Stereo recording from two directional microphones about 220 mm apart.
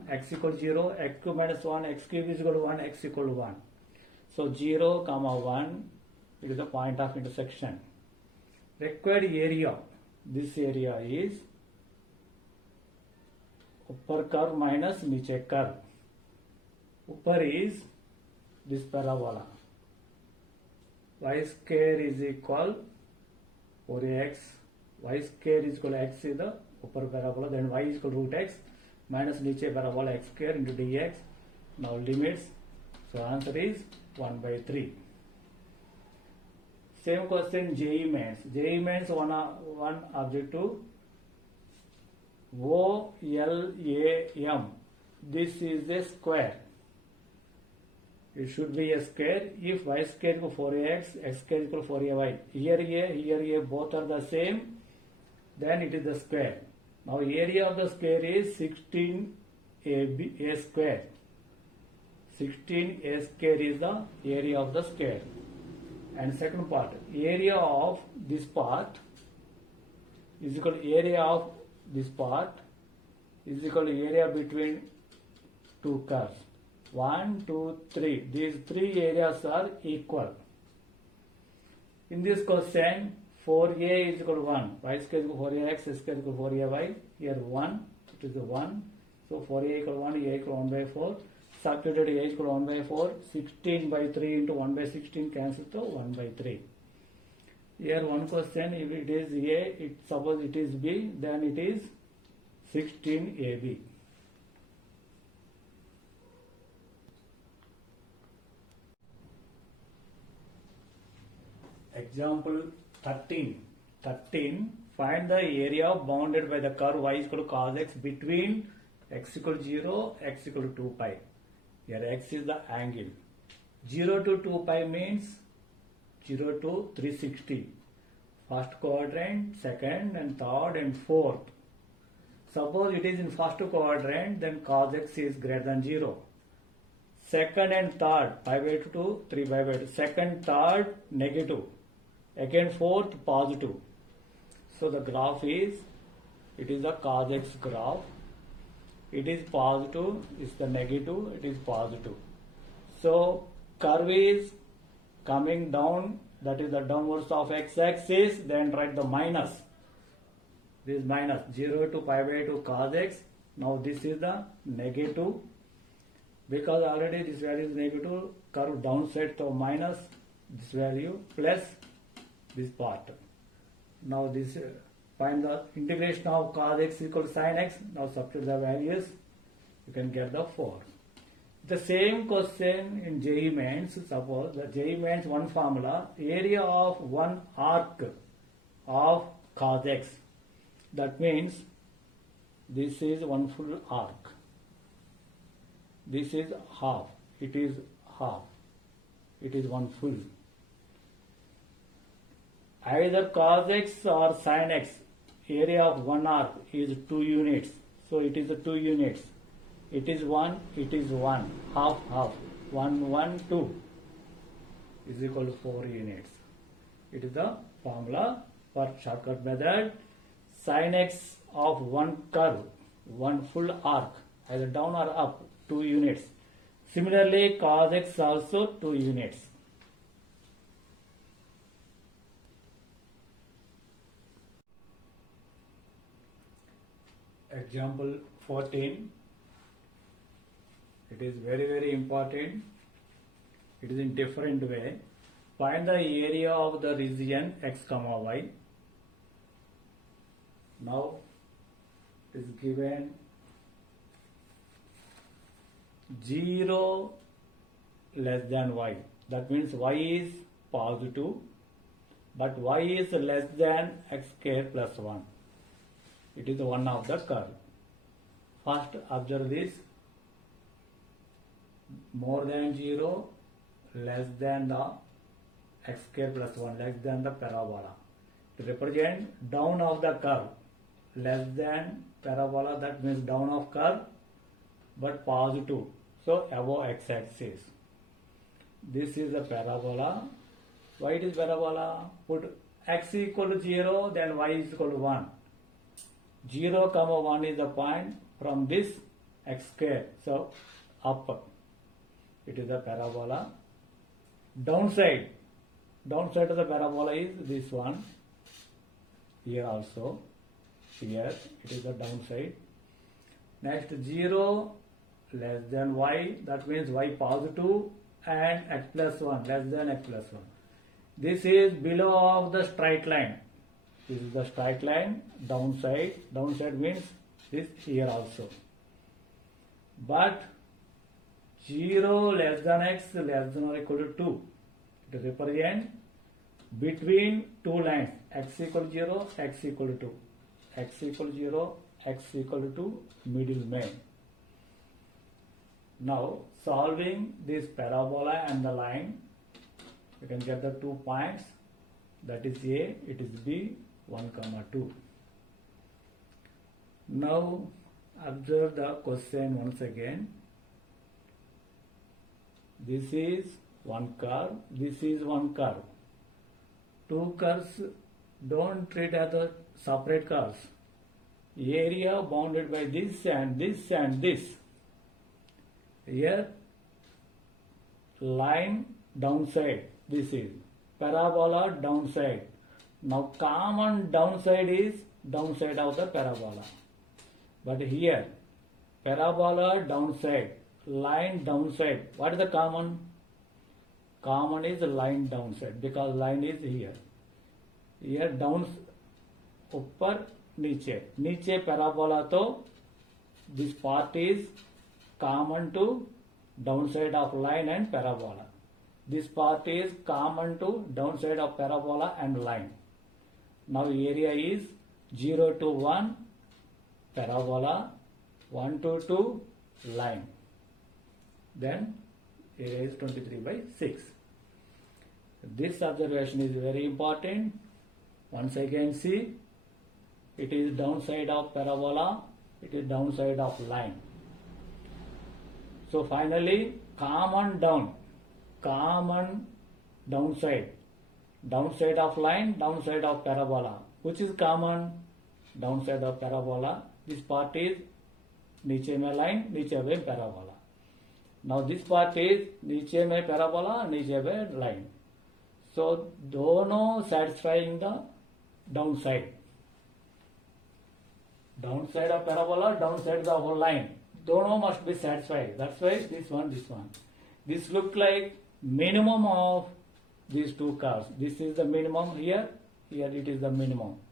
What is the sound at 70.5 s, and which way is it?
Speech, 30° right (ahead or behind).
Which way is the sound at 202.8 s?
30° right (ahead or behind).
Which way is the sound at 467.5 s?
30° right (ahead or behind).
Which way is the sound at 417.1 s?
30° right (ahead or behind).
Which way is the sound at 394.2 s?
25° right (ahead or behind).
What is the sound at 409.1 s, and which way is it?
Speech, 25° right (ahead or behind).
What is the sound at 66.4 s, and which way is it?
Speech, 40° right (ahead or behind).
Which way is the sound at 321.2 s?
45° right (ahead or behind).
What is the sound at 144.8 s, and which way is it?
Speech, 35° right (ahead or behind).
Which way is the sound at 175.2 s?
45° right (ahead or behind).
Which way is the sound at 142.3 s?
30° right (ahead or behind).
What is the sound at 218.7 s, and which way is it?
Speech, 40° right (ahead or behind).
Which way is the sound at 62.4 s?
40° right (ahead or behind).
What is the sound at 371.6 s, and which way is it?
Speech, 35° right (ahead or behind).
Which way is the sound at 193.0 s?
25° right (ahead or behind).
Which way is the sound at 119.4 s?
50° right (ahead or behind).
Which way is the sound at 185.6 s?
45° right (ahead or behind).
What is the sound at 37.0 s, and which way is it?
Speech, 35° right (ahead or behind).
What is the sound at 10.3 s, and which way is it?
Speech, 30° right (ahead or behind).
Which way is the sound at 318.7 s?
45° right (ahead or behind).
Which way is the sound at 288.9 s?
35° right (ahead or behind).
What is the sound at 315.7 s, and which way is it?
Speech, 45° right (ahead or behind).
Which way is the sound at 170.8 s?
40° right (ahead or behind).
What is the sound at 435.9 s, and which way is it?
Speech, 30° right (ahead or behind).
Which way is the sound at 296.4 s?
30° right (ahead or behind).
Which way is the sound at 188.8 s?
40° right (ahead or behind).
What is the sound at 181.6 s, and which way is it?
A man's voice, 35° right (ahead or behind).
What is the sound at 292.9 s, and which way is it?
A man's voice, 40° right (ahead or behind).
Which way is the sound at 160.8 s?
45° right (ahead or behind).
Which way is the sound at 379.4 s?
30° right (ahead or behind).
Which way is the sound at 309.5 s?
20° right (ahead or behind).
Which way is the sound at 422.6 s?
45° right (ahead or behind).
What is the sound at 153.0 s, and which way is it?
A man's voice, 30° right (ahead or behind).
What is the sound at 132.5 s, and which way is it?
Speech, 45° right (ahead or behind).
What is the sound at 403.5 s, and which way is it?
Speech, 30° right (ahead or behind).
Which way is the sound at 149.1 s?
30° right (ahead or behind).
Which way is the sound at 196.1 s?
30° right (ahead or behind).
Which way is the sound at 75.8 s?
25° right (ahead or behind).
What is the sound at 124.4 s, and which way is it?
Speech, 45° right (ahead or behind).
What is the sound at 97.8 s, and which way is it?
Speech, 45° right (ahead or behind).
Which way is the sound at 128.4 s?
40° right (ahead or behind).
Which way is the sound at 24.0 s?
45° right (ahead or behind).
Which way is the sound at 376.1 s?
45° right (ahead or behind).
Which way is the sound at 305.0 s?
40° right (ahead or behind).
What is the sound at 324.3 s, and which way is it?
Speech, 25° right (ahead or behind).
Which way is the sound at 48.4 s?
40° right (ahead or behind).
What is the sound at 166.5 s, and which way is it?
A man's voice, 40° right (ahead or behind).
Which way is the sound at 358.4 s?
45° right (ahead or behind).